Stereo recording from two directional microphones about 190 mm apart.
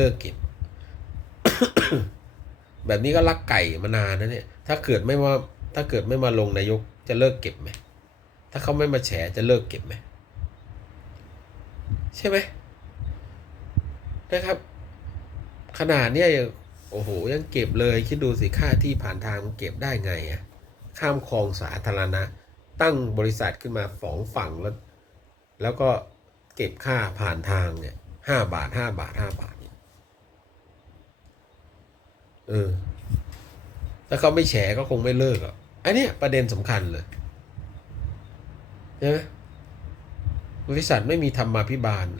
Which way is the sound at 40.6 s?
15° right (ahead or behind).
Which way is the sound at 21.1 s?
15° right (ahead or behind).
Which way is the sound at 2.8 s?
15° right (ahead or behind).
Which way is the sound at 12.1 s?
15° right (ahead or behind).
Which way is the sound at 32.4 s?
15° right (ahead or behind).